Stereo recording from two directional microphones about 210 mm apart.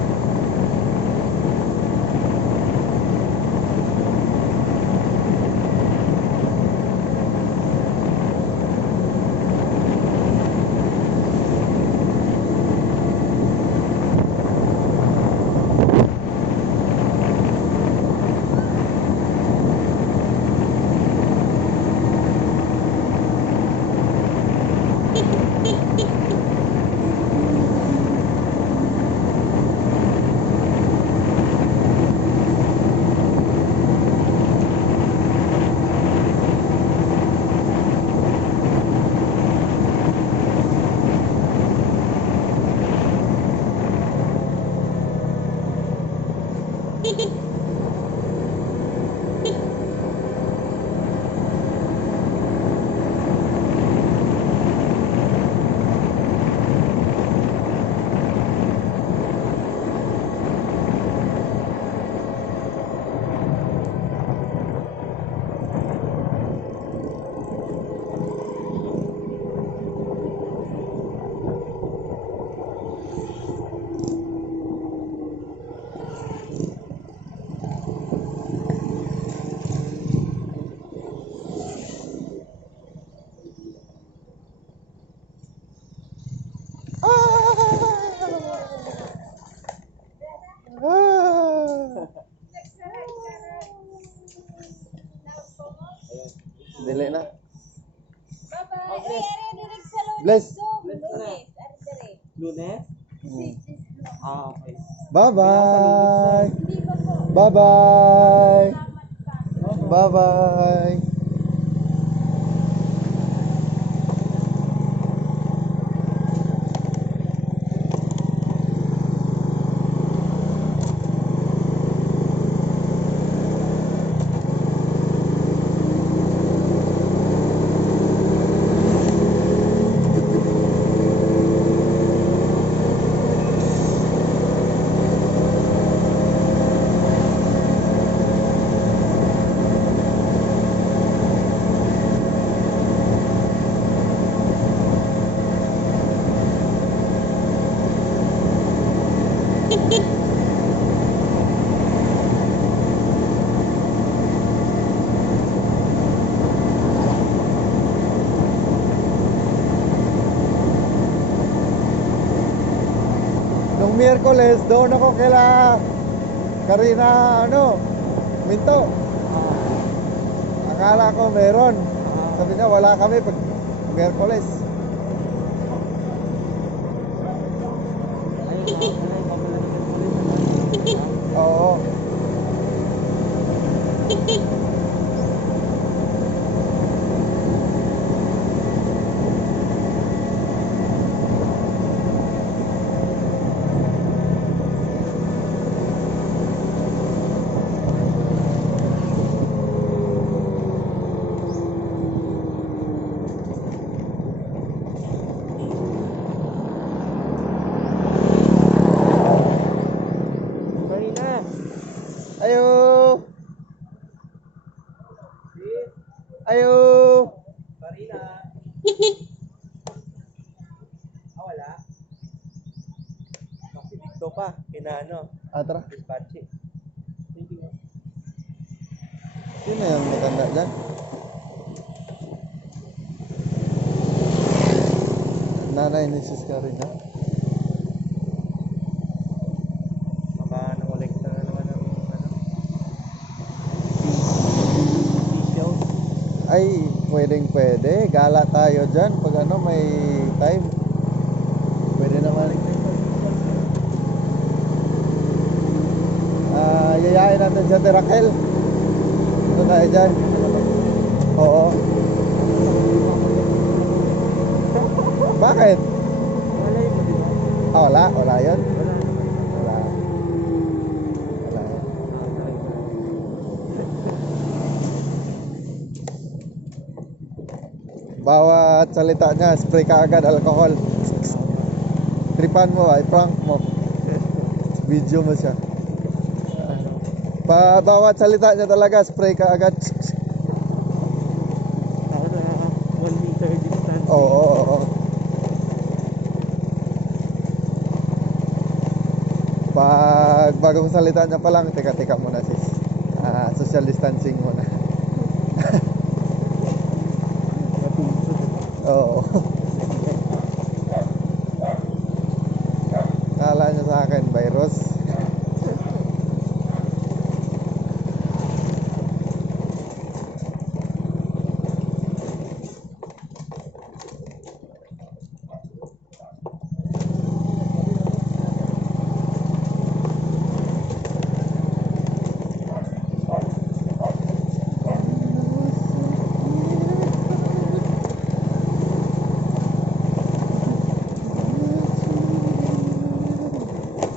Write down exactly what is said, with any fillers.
Dili na. Bye-bye. Bless. Lunes. Lunes? Ah, okay. Bye-bye. Bye-bye. Bye-bye. Nung Miyerkules, doon ako kila Karina, ano, Minto. Akala ko meron. Sabi niya, wala kami pag Miyerkules. Oo. Ayo. Ayo. Karina. Ah, wala. Kasi dito pa, kinaano. Atra. Dispatch. Sige. Sino yung matanda dyan? Nanay ni Sis Karina. Ay, pwedeng pwede. Gala tayo dyan pag ano may time. Pwede naman. Ah, uh, yayain natin dyan, Raquel. Ito tayo dyan. Oo. Bakit? Ah, wala? Wala yun? Wala. Wala. Bawat salita niya, spray ka agad alcohol. Tripan mo, ay prank mo. Video mo siya. Pa bawat salita niya talaga, spray ka agad. one meter distance. Oo, oo, oo. Pag bagong salita niya pa lang, teka-teka muna sis. Ah, social distancing muna. Oo. Kala niya sa akin virus.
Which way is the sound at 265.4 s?
55° right (ahead or behind).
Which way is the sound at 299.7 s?
55° right (ahead or behind).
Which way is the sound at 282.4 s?
55° right (ahead or behind).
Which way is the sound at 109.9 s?
45° right (ahead or behind).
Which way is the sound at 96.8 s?
40° right (ahead or behind).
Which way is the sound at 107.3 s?
55° right (ahead or behind).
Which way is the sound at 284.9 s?
60° right (ahead or behind).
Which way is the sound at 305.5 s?
60° right (ahead or behind).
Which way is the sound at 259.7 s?
55° right (ahead or behind).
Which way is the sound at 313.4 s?
60° right (ahead or behind).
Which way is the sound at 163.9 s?
55° right (ahead or behind).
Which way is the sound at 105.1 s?
60° right (ahead or behind).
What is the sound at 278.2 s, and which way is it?
Speech, 55° right (ahead or behind).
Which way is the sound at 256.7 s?
45° right (ahead or behind).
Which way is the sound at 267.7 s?
55° right (ahead or behind).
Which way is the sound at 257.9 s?
55° right (ahead or behind).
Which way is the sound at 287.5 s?
60° right (ahead or behind).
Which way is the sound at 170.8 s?
55° right (ahead or behind).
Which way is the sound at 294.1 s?
60° right (ahead or behind).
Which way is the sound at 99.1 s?
30° right (ahead or behind).